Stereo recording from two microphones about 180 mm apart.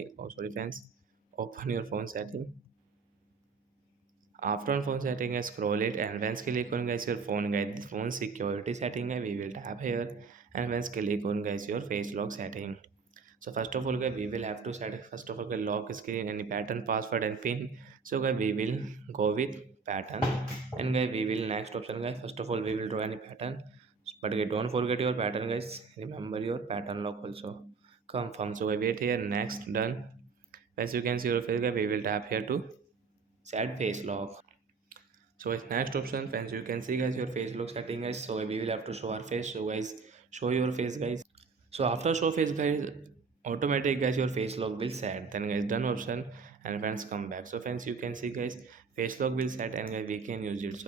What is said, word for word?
oh sorry friends, open your phone setting. After on phone setting, I scroll it, and once click on guys your phone guys phone security setting है, we will tap here, and once click on guys your face lock setting. So first of all guys we will have to set first of all guys lock screen, any pattern, password and pin. So guys we will go with pattern, and guys we will next option guys first of all we will draw any pattern, but guys don't forget your pattern guys, remember your pattern lock also. Confirm. So guys wait here, next, done. As you can see your face guys, we will tap here to set face lock. So guys next option, friends, you can see guys your face lock setting guys. So we will have to show our face. So guys show your face guys. So after show face guys, automatic guys your face lock will set. Then guys done option, and friends come back. So friends you can see guys face lock will set, and guys we can use it. So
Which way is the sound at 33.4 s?
40° right (ahead or behind).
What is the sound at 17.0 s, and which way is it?
A man's voice, 50° right (ahead or behind).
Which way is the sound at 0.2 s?
50° right (ahead or behind).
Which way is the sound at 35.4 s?
50° right (ahead or behind).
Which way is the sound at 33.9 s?
40° right (ahead or behind).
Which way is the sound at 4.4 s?
50° right (ahead or behind).